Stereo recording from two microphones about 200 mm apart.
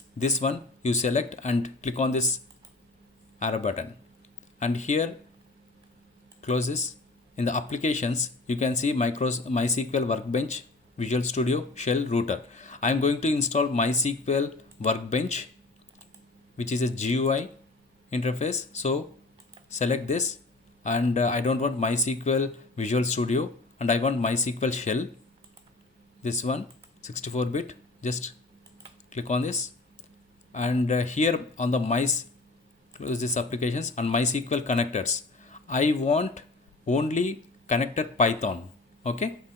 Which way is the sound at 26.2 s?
35° left (ahead or behind).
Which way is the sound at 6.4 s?
35° left (ahead or behind).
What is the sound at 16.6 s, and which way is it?
Speech, 35° left (ahead or behind).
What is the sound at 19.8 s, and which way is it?
Speech, 35° left (ahead or behind).